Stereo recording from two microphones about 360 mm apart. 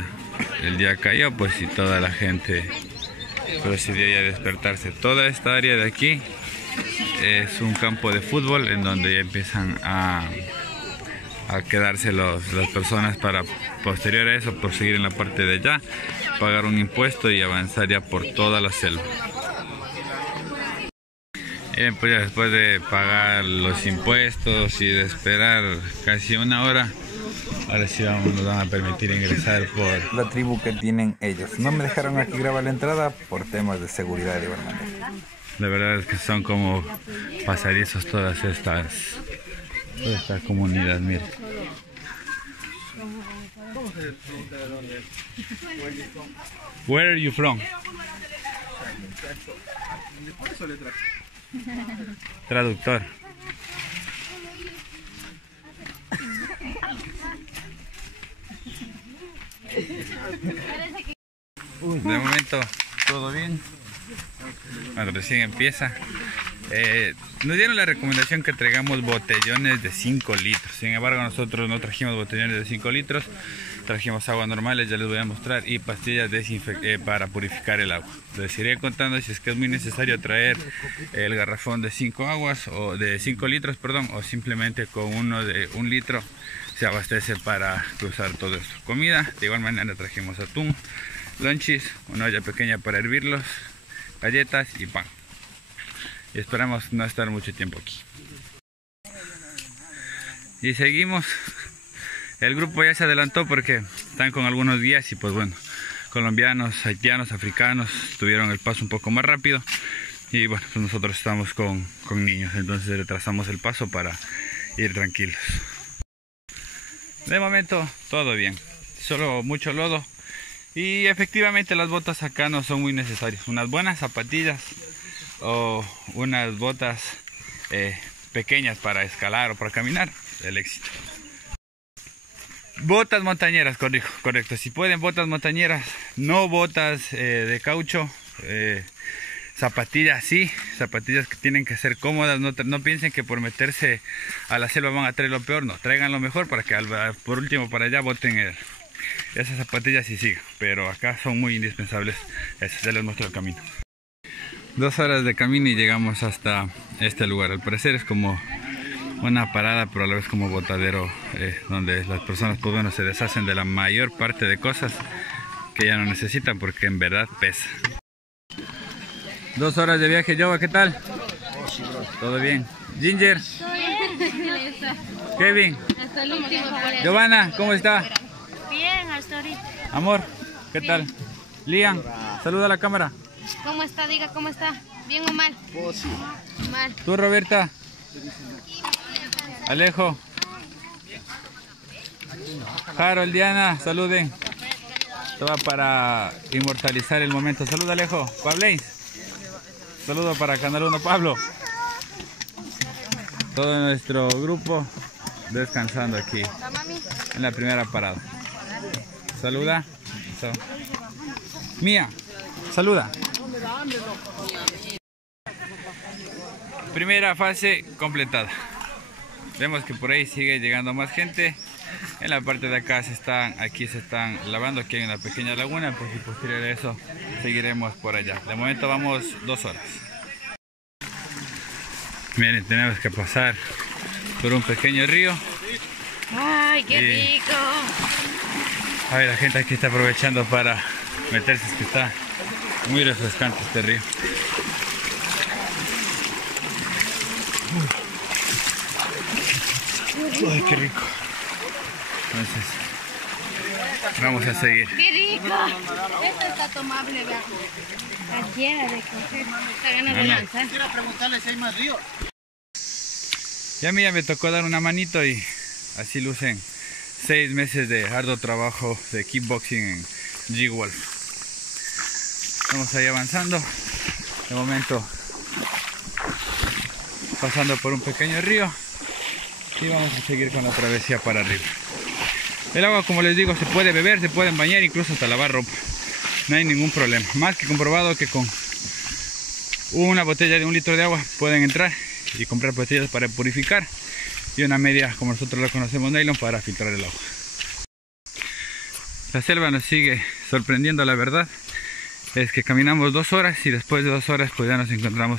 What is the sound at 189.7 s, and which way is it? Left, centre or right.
Speech, centre.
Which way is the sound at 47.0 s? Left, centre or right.
Centre.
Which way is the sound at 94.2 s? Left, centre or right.
Centre.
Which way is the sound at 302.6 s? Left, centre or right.
Centre.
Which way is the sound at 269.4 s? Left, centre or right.
Right.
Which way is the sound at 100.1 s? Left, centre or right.
Centre.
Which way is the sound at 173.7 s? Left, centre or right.
Centre.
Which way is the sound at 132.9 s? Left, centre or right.
Centre.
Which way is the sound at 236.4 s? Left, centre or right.
Centre.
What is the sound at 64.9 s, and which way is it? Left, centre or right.
Speech, centre.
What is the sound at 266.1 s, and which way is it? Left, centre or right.
Speech, right.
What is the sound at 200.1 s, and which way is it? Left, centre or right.
A child's voice, centre.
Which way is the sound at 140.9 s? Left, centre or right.
Centre.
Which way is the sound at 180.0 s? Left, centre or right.
Centre.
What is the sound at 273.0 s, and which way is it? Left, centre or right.
Speech, centre.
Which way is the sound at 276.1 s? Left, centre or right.
Centre.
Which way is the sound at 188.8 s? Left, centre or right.
Centre.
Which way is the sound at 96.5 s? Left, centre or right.
Centre.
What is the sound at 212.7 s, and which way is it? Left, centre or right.
Speech, centre.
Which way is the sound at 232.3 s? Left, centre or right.
Centre.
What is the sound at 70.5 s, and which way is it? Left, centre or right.
Speech, centre.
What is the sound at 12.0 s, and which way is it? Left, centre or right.
Speech, left.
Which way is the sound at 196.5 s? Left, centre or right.
Centre.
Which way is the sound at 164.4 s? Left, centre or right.
Centre.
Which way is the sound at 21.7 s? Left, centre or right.
Centre.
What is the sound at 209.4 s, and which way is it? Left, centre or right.
Speech, centre.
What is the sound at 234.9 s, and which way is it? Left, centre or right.
Speech, left.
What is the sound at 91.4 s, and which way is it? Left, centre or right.
Speech, centre.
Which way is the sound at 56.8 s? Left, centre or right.
Centre.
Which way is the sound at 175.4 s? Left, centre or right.
Centre.